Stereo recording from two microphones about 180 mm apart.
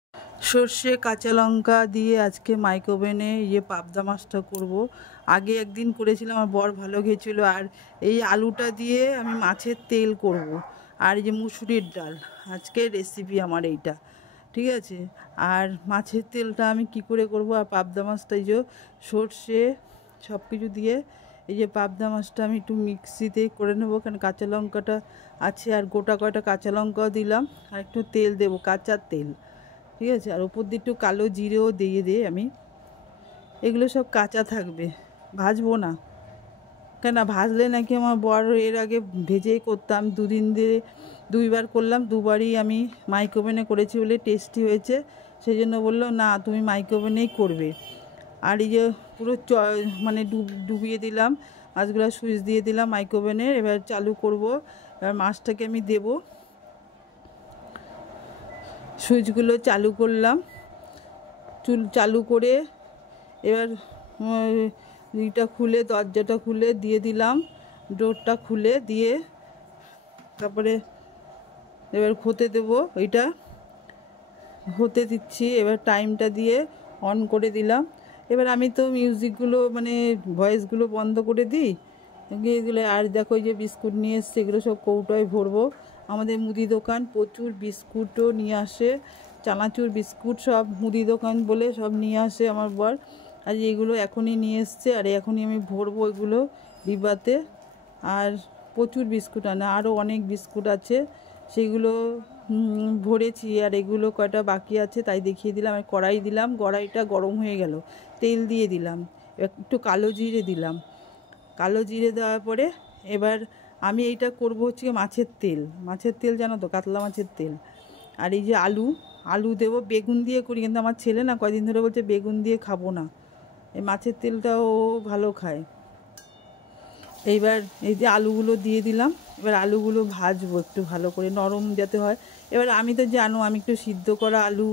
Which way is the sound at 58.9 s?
40° left (ahead or behind).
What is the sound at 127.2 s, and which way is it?
Speech, 35° left (ahead or behind).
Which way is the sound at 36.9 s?
40° left (ahead or behind).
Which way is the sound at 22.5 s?
40° left (ahead or behind).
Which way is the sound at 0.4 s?
55° left (ahead or behind).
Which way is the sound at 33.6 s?
35° left (ahead or behind).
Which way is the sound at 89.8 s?
30° left (ahead or behind).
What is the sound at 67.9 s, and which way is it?
Speech, 35° left (ahead or behind).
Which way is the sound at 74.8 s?
35° left (ahead or behind).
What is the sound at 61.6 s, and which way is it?
Speech, 35° left (ahead or behind).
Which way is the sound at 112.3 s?
35° left (ahead or behind).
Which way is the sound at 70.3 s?
40° left (ahead or behind).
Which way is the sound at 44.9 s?
35° left (ahead or behind).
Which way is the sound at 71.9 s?
35° left (ahead or behind).